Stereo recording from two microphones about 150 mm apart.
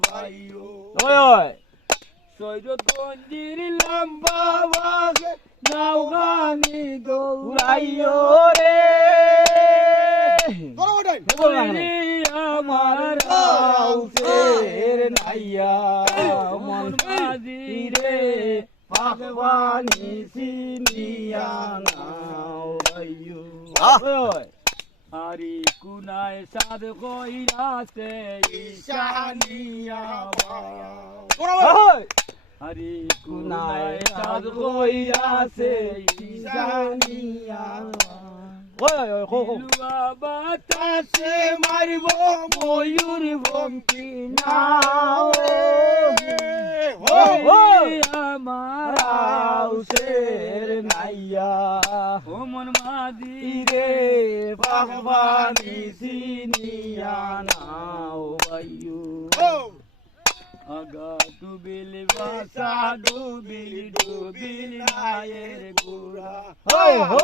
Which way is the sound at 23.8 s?
20° left (ahead or behind).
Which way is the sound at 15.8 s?
30° left (ahead or behind).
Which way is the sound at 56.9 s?
25° left (ahead or behind).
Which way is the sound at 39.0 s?
20° left (ahead or behind).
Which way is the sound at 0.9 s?
25° left (ahead or behind).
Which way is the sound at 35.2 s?
35° left (ahead or behind).